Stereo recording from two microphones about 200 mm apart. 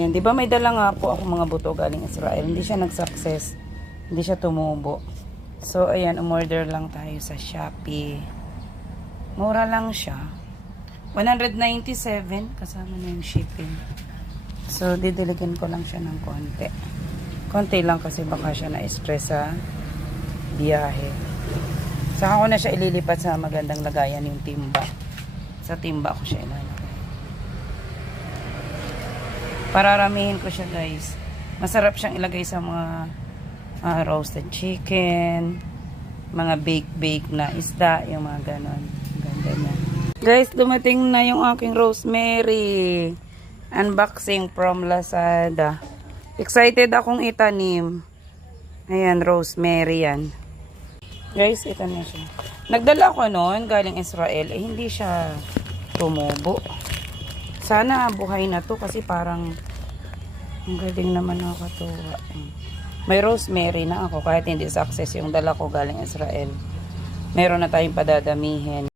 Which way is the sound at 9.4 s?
10° right (ahead or behind).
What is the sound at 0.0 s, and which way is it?
Speech, 5° left (ahead or behind).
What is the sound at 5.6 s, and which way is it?
Speech, 10° left (ahead or behind).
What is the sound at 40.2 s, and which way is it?
A woman's voice, 20° right (ahead or behind).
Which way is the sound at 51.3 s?
15° left (ahead or behind).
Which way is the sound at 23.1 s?
15° left (ahead or behind).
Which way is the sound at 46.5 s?
10° right (ahead or behind).